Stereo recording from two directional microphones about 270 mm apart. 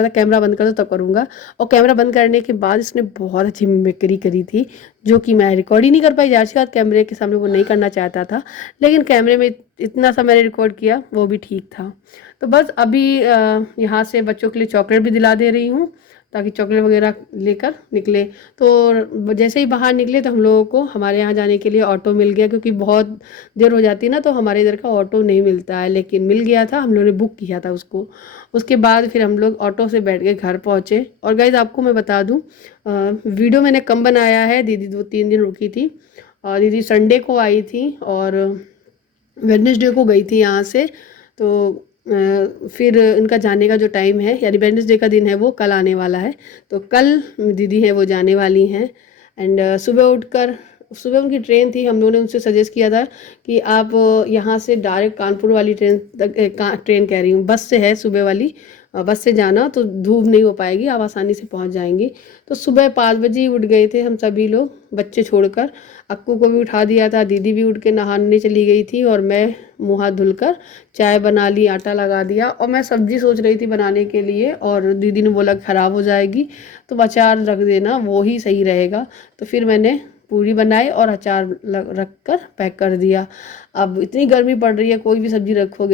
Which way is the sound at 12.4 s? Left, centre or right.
Left.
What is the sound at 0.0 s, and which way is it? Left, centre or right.
Speech, left.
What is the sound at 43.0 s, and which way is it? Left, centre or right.
A woman's voice, left.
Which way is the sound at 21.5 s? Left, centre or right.
Left.